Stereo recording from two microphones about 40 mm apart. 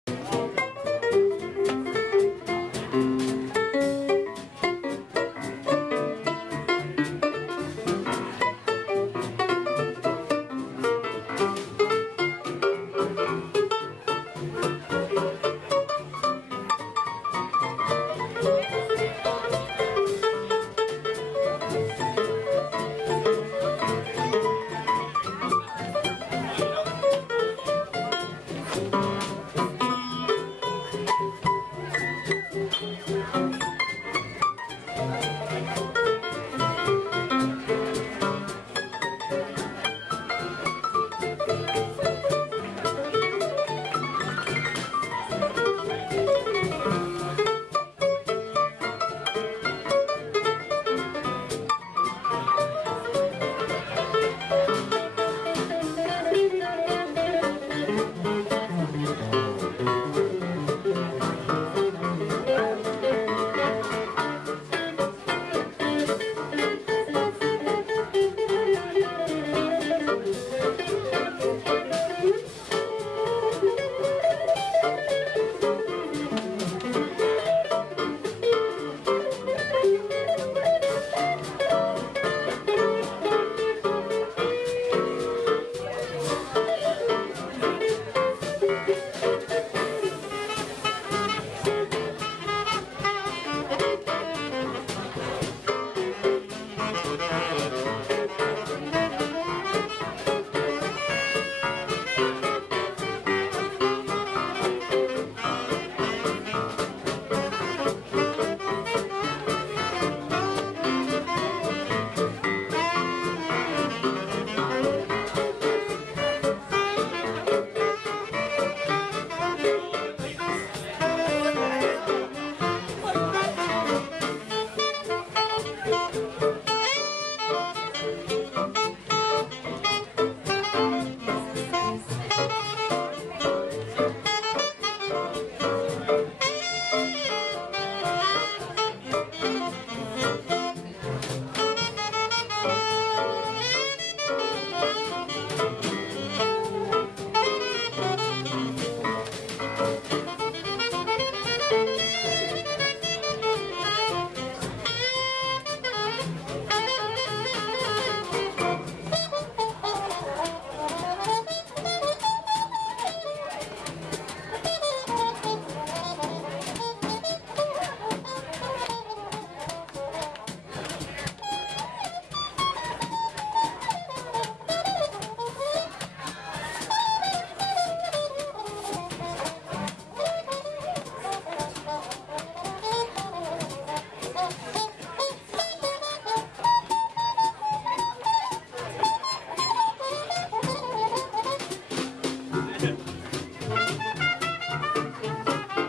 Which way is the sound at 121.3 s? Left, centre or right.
Centre.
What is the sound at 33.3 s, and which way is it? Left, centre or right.
Music, left.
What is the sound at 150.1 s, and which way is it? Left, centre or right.
Music, left.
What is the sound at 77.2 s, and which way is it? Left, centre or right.
Music, left.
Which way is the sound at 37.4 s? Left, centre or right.
Left.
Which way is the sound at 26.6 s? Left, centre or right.
Left.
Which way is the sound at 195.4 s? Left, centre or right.
Left.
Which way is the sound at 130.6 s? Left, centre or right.
Left.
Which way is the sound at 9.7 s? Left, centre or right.
Left.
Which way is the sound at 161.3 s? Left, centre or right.
Left.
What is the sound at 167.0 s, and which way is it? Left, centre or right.
Harmonica, left.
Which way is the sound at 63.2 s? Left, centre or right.
Left.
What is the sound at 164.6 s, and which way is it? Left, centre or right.
Music, left.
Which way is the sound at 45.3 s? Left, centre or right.
Left.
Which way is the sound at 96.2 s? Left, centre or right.
Left.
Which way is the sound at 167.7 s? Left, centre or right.
Centre.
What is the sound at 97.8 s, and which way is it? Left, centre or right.
Music, left.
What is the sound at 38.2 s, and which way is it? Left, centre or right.
Music, left.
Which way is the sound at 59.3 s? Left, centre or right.
Left.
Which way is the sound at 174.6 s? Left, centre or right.
Left.